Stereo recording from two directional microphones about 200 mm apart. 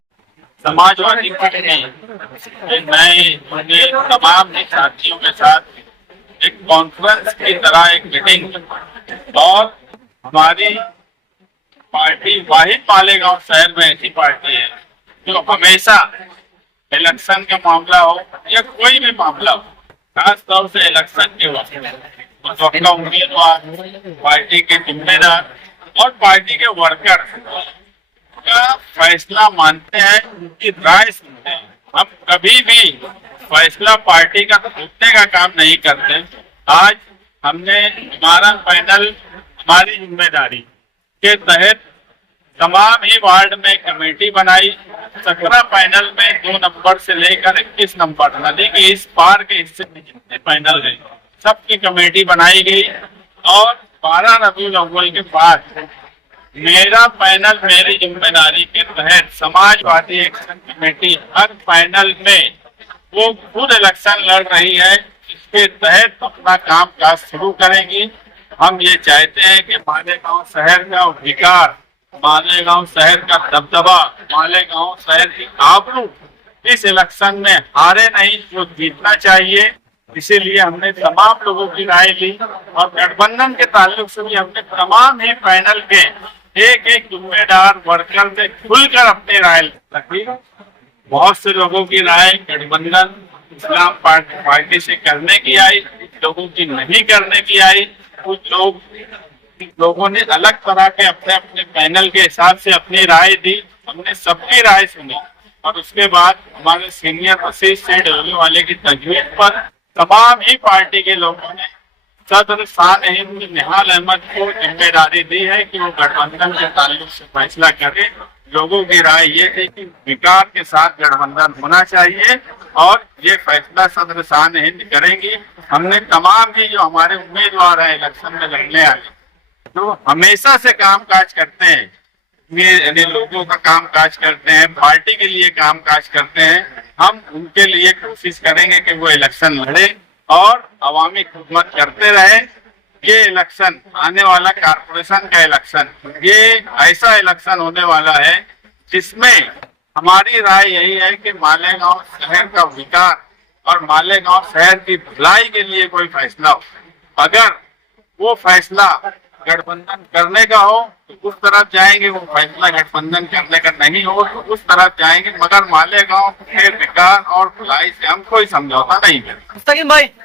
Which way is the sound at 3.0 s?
Centre (ahead or behind).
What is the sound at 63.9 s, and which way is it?
A man's voice, 5° right (ahead or behind).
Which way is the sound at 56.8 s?
Centre (ahead or behind).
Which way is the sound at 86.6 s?
5° right (ahead or behind).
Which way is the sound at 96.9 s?
5° right (ahead or behind).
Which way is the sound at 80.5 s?
Centre (ahead or behind).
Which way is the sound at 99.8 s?
5° right (ahead or behind).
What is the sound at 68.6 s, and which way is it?
A man's voice, 5° right (ahead or behind).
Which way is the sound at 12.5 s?
Centre (ahead or behind).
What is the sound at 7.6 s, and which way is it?
A man's voice, centre (ahead or behind).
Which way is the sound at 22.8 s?
Centre (ahead or behind).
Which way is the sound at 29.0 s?
Centre (ahead or behind).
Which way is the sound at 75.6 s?
Centre (ahead or behind).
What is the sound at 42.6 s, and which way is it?
A man's voice, centre (ahead or behind).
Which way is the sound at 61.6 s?
Centre (ahead or behind).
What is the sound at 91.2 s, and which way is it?
A man's voice, 5° right (ahead or behind).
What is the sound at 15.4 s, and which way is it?
A man's voice, centre (ahead or behind).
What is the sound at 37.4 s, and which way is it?
A man's voice, centre (ahead or behind).